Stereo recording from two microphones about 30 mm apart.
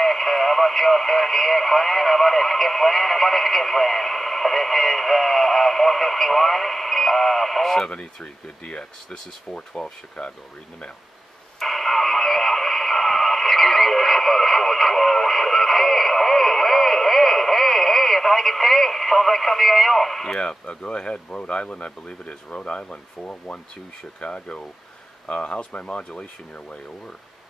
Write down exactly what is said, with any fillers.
How about your thirty-eight plan? How about a skip plan? How about a skip plan? This is uh, uh, four fifty-one. Uh, seventy-three, good D X. This is four twelve Chicago. Reading the mail. Yeah, uh, go ahead, Rhode Island, I believe it is. Rhode Island, four one two Chicago. Uh, how's my modulation your way? Over.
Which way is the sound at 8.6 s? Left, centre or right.
Left.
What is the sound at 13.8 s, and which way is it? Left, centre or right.
Radio, centre.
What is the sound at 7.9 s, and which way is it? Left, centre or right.
Speech, left.